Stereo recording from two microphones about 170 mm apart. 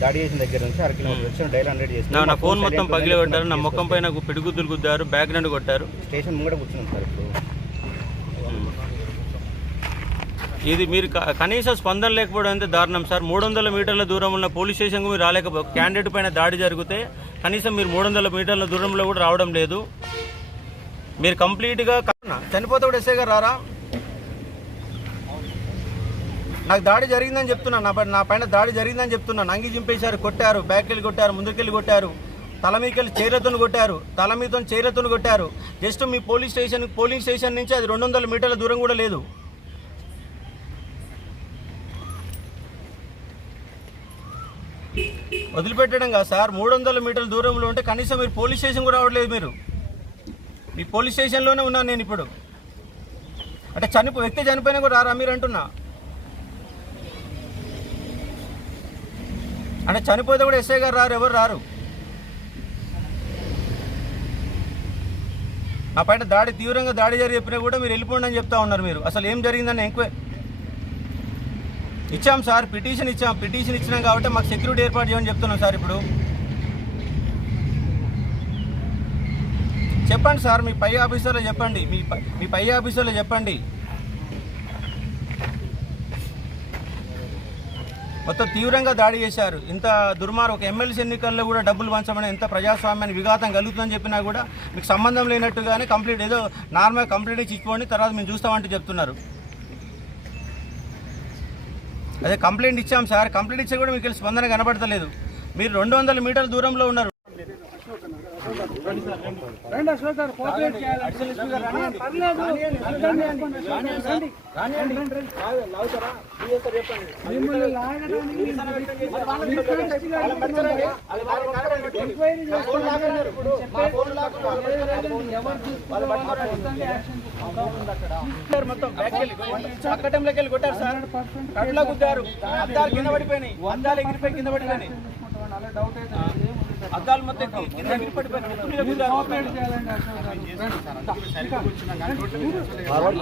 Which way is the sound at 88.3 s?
25° left (ahead or behind).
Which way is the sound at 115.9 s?
15° right (ahead or behind).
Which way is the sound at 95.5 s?
25° left (ahead or behind).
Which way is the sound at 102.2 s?
25° left (ahead or behind).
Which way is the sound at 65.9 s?
20° left (ahead or behind).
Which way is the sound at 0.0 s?
40° right (ahead or behind).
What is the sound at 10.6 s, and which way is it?
Speech, 10° left (ahead or behind).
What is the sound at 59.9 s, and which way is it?
A man's voice, 20° left (ahead or behind).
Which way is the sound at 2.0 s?
10° left (ahead or behind).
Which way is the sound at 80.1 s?
25° left (ahead or behind).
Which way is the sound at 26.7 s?
20° left (ahead or behind).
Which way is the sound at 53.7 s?
25° left (ahead or behind).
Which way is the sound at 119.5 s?
5° right (ahead or behind).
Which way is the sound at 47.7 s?
25° left (ahead or behind).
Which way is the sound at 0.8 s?
55° right (ahead or behind).